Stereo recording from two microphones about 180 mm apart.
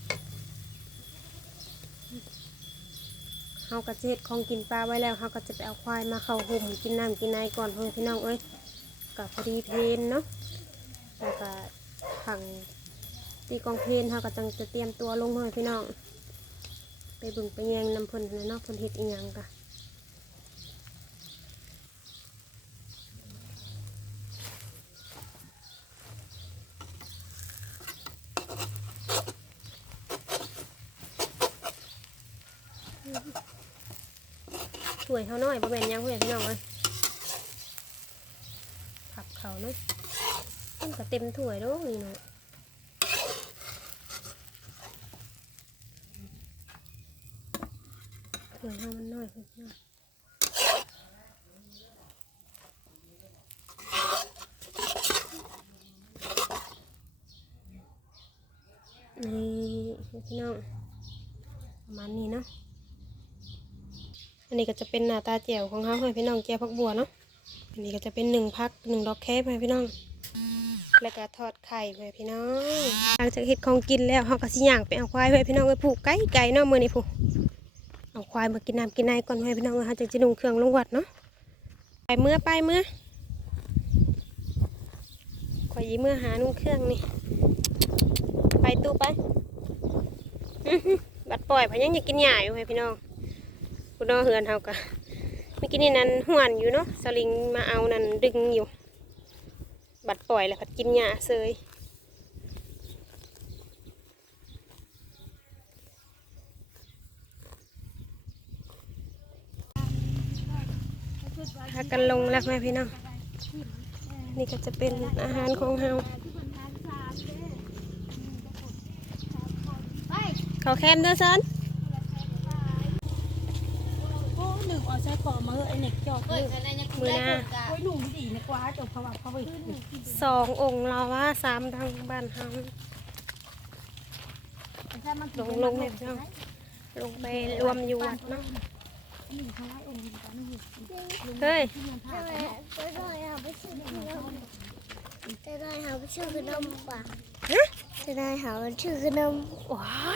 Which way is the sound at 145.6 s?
25° left (ahead or behind).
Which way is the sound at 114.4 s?
10° left (ahead or behind).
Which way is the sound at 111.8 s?
Centre (ahead or behind).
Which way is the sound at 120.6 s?
20° left (ahead or behind).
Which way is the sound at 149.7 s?
10° right (ahead or behind).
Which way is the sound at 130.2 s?
Centre (ahead or behind).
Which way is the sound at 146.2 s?
15° left (ahead or behind).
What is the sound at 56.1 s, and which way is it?
Dishes, 5° right (ahead or behind).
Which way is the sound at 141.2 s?
5° left (ahead or behind).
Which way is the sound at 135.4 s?
Centre (ahead or behind).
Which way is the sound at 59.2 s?
5° right (ahead or behind).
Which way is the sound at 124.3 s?
25° left (ahead or behind).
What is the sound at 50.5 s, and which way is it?
Filing, 15° right (ahead or behind).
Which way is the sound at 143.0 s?
40° right (ahead or behind).